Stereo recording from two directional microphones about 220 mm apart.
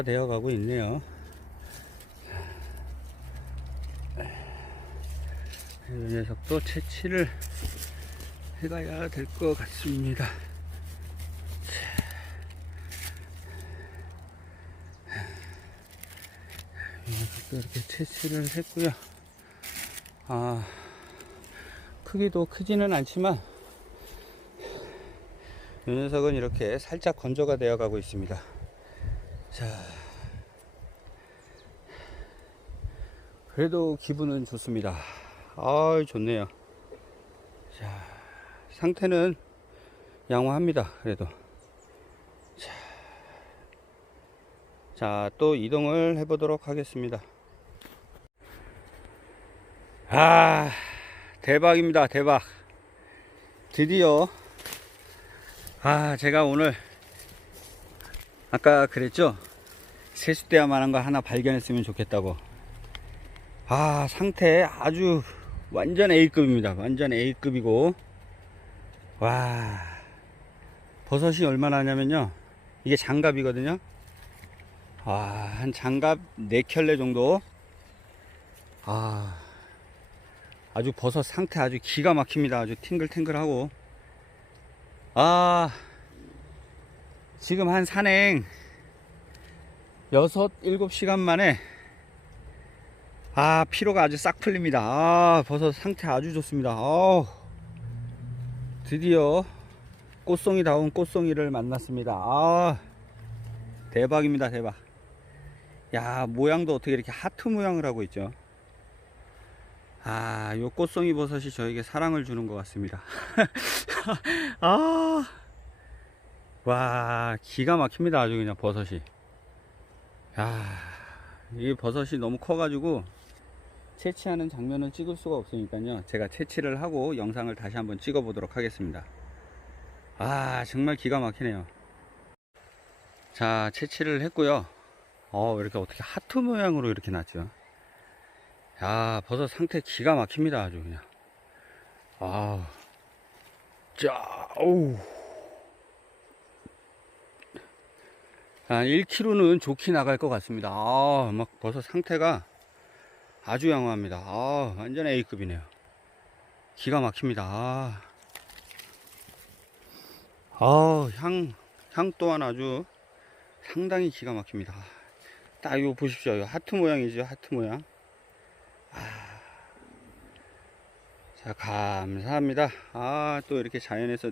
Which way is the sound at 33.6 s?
10° right (ahead or behind).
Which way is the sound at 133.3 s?
Centre (ahead or behind).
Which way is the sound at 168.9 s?
Centre (ahead or behind).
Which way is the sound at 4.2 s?
10° left (ahead or behind).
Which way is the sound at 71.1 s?
15° right (ahead or behind).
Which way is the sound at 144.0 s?
5° right (ahead or behind).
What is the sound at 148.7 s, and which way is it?
Speech, 5° right (ahead or behind).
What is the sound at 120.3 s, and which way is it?
Sigh, centre (ahead or behind).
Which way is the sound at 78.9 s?
20° right (ahead or behind).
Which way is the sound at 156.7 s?
Centre (ahead or behind).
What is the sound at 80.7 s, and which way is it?
Speech, 15° right (ahead or behind).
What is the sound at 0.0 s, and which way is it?
Speech, 25° left (ahead or behind).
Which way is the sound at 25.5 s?
5° left (ahead or behind).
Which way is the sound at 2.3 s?
10° left (ahead or behind).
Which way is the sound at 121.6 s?
Centre (ahead or behind).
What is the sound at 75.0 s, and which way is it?
Speech, 5° right (ahead or behind).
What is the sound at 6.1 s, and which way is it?
Speech, 5° right (ahead or behind).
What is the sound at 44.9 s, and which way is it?
Speech, centre (ahead or behind).